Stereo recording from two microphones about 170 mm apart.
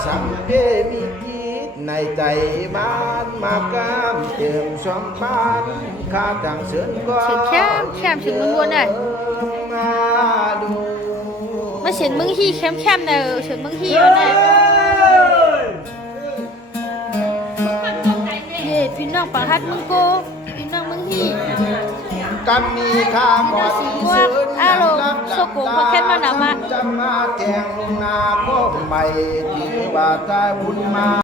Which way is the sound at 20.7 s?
20° left (ahead or behind).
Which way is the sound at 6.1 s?
10° right (ahead or behind).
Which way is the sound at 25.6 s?
Centre (ahead or behind).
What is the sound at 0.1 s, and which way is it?
Music, 15° right (ahead or behind).